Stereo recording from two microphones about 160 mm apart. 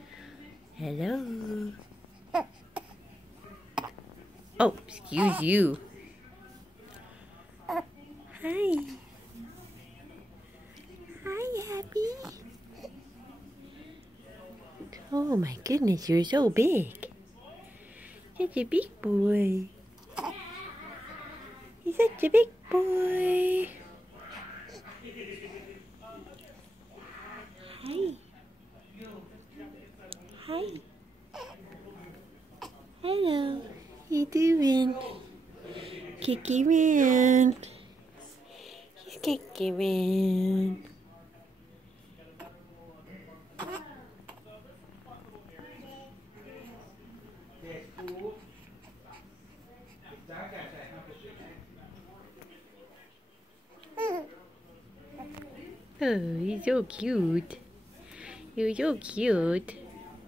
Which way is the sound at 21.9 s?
15° right (ahead or behind).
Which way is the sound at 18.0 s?
10° right (ahead or behind).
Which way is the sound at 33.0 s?
35° right (ahead or behind).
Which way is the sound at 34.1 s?
20° right (ahead or behind).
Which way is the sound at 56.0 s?
5° right (ahead or behind).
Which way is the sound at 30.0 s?
35° right (ahead or behind).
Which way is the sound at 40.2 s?
Centre (ahead or behind).